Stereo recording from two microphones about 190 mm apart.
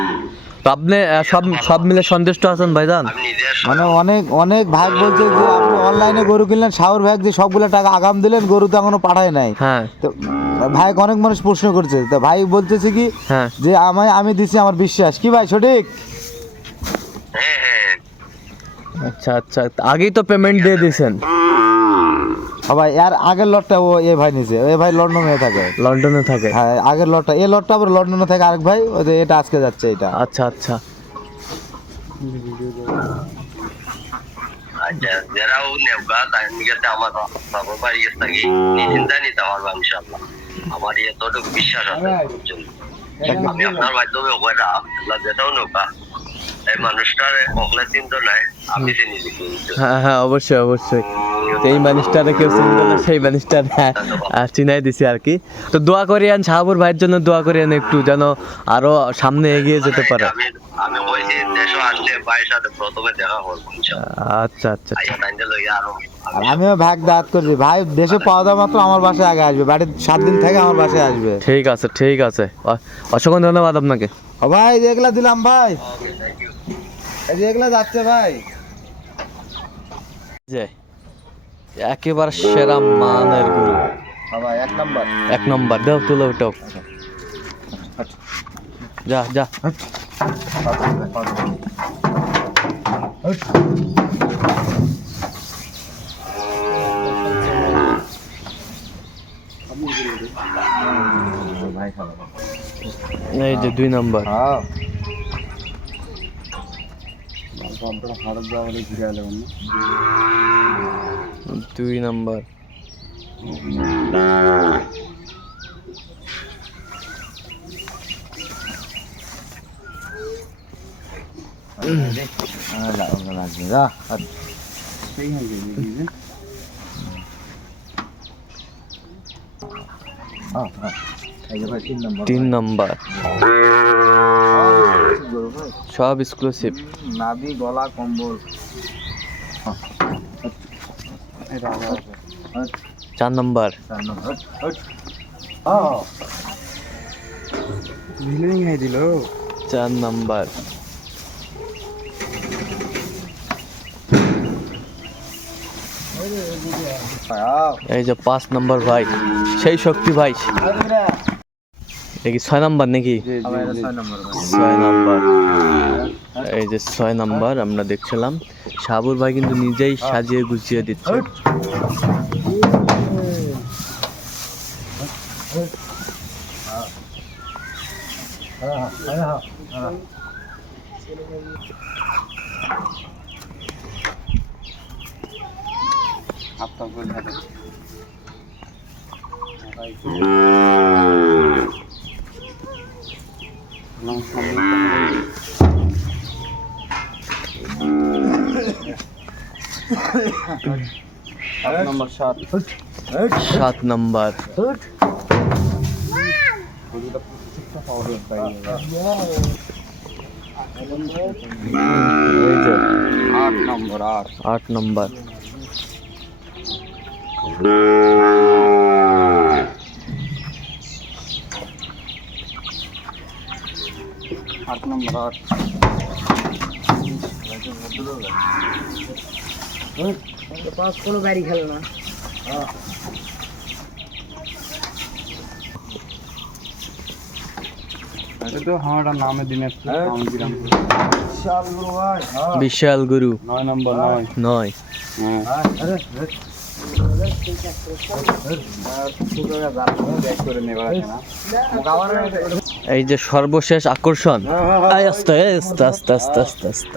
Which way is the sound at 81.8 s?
Centre (ahead or behind).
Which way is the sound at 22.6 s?
25° left (ahead or behind).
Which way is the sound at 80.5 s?
5° left (ahead or behind).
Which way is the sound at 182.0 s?
45° right (ahead or behind).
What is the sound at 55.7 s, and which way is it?
Speech, 5° right (ahead or behind).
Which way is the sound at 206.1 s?
50° left (ahead or behind).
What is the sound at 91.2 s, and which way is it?
Speech, centre (ahead or behind).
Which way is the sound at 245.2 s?
45° right (ahead or behind).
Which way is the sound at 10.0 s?
25° left (ahead or behind).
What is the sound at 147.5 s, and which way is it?
Music, 65° right (ahead or behind).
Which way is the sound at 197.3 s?
55° right (ahead or behind).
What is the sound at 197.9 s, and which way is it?
Moo, 60° right (ahead or behind).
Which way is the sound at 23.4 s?
30° left (ahead or behind).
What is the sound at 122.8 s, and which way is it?
Speech, 35° left (ahead or behind).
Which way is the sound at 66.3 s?
30° left (ahead or behind).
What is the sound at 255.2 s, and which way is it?
Speech, 35° right (ahead or behind).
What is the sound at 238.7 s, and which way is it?
Speech, 45° right (ahead or behind).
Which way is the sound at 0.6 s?
Centre (ahead or behind).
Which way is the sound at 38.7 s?
Centre (ahead or behind).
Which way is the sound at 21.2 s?
30° right (ahead or behind).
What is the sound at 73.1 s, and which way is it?
Speech, 10° left (ahead or behind).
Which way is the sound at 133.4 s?
60° right (ahead or behind).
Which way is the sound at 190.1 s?
40° right (ahead or behind).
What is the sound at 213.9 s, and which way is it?
Speech, centre (ahead or behind).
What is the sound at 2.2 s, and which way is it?
Speech, 10° right (ahead or behind).